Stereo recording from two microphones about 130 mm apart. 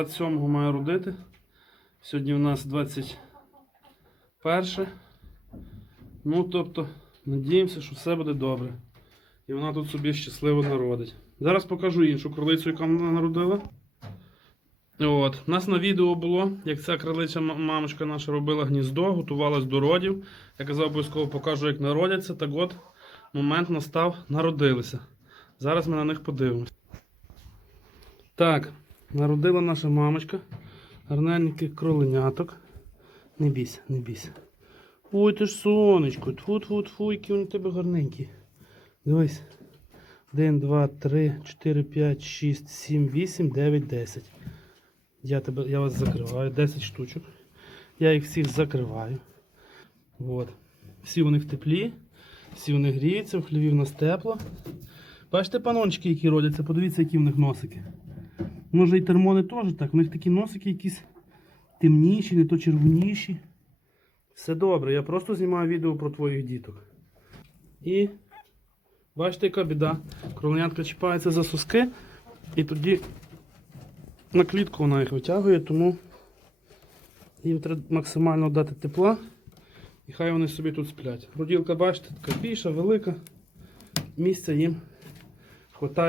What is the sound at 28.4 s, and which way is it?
Speech, 5° left (ahead or behind).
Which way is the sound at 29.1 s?
15° left (ahead or behind).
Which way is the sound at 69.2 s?
10° right (ahead or behind).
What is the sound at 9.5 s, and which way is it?
Speech, 5° left (ahead or behind).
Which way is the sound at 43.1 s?
Centre (ahead or behind).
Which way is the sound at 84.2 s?
15° right (ahead or behind).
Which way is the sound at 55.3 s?
5° right (ahead or behind).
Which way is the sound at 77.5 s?
10° right (ahead or behind).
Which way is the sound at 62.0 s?
15° left (ahead or behind).